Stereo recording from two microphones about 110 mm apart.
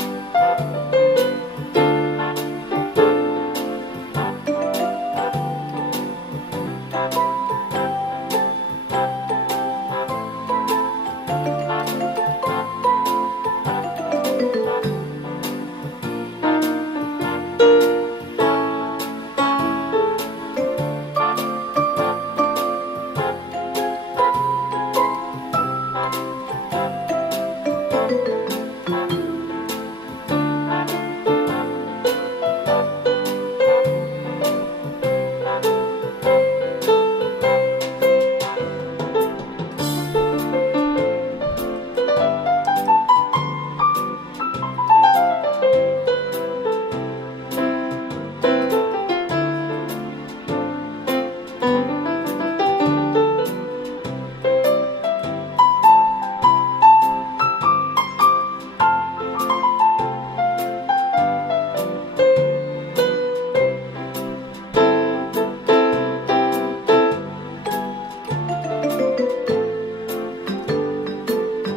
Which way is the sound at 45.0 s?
45° left (ahead or behind).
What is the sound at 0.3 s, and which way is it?
Music, 50° left (ahead or behind).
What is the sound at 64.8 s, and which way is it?
Music, 45° left (ahead or behind).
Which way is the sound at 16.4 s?
55° left (ahead or behind).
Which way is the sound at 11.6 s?
45° left (ahead or behind).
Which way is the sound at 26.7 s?
45° left (ahead or behind).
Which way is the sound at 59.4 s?
50° left (ahead or behind).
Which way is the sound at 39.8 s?
50° left (ahead or behind).